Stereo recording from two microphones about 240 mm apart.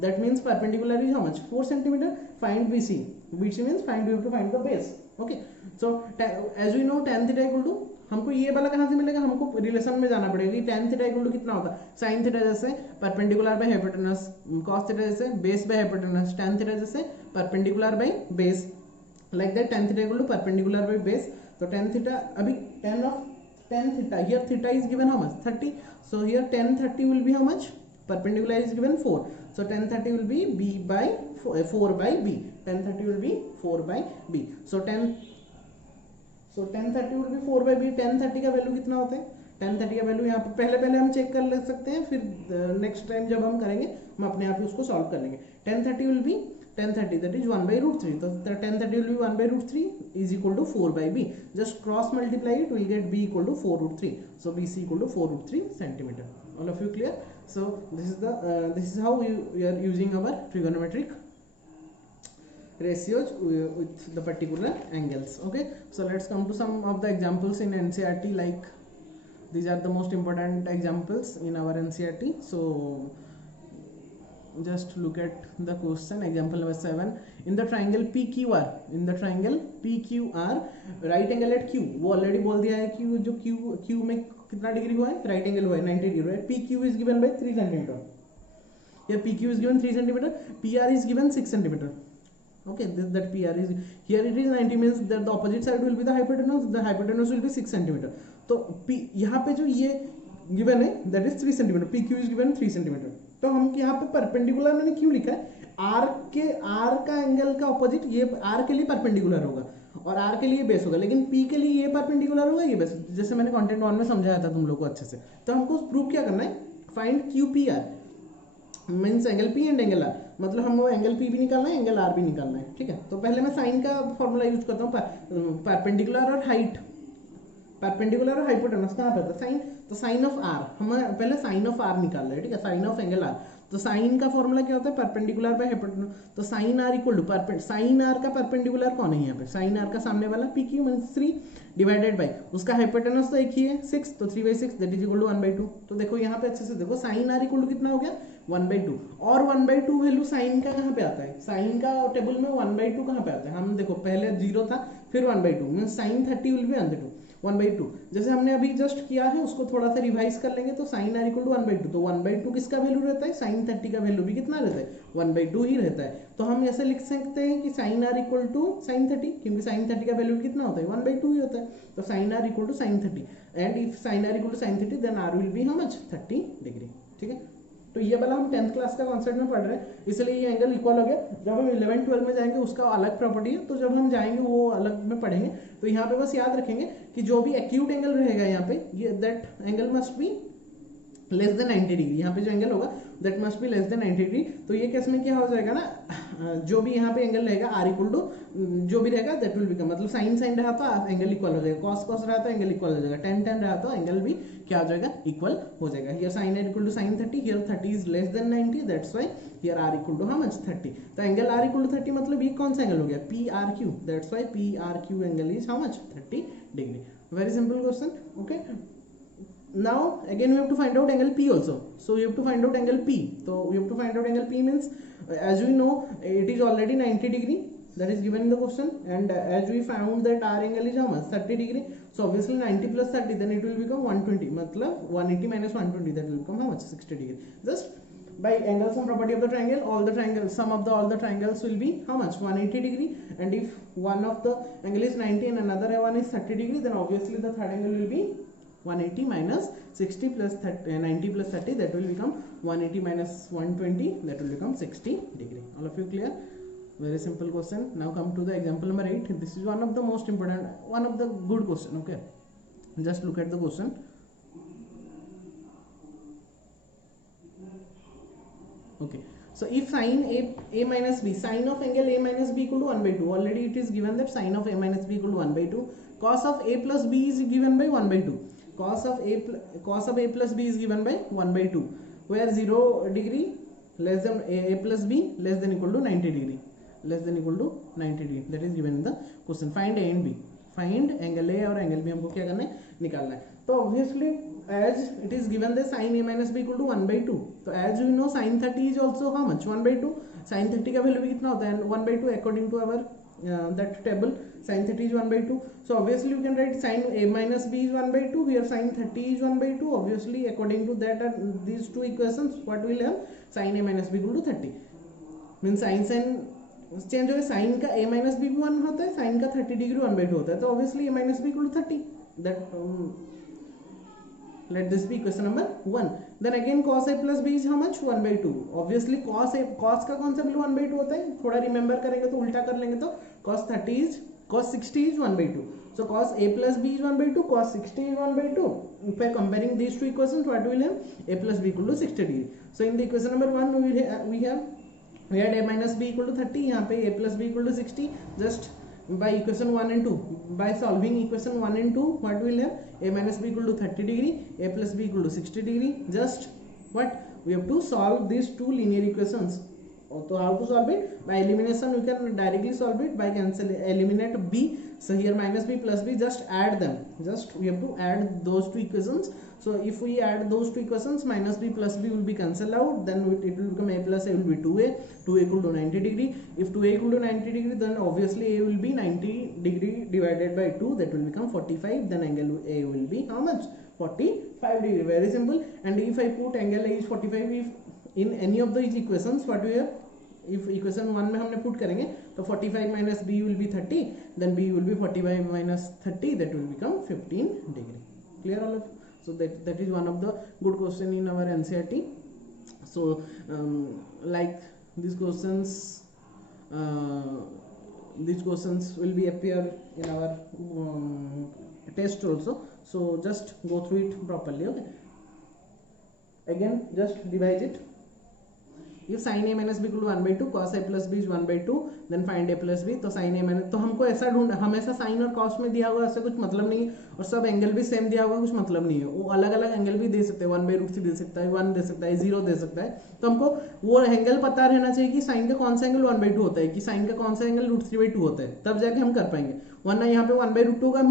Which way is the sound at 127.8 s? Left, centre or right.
Left.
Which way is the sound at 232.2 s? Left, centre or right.
Left.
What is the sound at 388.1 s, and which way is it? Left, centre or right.
Speech, left.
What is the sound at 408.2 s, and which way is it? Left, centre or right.
A man's voice, left.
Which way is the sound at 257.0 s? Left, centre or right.
Left.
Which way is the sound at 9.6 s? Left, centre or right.
Left.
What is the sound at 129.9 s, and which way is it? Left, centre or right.
A woman's voice, left.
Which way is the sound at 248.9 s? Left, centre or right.
Left.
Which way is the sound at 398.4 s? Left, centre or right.
Left.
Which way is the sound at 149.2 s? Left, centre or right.
Left.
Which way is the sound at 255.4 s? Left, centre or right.
Left.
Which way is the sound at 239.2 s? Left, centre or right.
Left.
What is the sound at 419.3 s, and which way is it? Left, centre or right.
A woman's voice, left.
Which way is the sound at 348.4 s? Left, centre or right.
Left.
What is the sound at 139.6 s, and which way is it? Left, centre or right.
A woman's voice, left.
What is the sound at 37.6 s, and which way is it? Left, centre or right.
A woman's voice, left.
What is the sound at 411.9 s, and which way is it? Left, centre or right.
A man's voice, left.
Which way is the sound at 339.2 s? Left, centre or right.
Left.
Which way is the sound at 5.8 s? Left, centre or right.
Left.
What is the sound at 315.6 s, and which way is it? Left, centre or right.
A woman's voice, left.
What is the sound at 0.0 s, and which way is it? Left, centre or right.
A woman's voice, left.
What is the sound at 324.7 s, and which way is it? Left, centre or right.
A woman's voice, left.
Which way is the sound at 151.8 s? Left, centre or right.
Left.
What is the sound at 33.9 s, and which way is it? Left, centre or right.
A woman's voice, left.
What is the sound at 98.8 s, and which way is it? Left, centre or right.
A woman's voice, left.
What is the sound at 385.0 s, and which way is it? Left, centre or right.
Speech, left.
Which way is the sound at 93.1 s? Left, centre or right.
Left.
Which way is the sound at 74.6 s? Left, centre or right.
Left.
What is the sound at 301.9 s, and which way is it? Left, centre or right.
A woman's voice, left.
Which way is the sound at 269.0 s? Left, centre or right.
Left.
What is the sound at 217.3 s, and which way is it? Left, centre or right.
A woman's voice, left.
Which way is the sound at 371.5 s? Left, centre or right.
Left.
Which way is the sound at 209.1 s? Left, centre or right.
Left.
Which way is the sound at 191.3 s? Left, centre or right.
Left.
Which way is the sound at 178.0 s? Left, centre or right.
Left.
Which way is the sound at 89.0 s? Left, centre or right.
Left.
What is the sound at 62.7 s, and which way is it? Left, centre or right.
A woman's voice, left.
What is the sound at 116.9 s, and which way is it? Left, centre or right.
A woman's voice, left.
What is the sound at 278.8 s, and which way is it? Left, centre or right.
A woman's voice, left.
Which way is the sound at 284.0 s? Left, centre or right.
Left.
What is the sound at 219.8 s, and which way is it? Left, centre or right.
Speech, left.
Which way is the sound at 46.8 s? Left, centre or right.
Left.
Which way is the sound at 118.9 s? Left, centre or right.
Left.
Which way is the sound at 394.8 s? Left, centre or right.
Left.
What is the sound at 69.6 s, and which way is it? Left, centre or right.
Speech, left.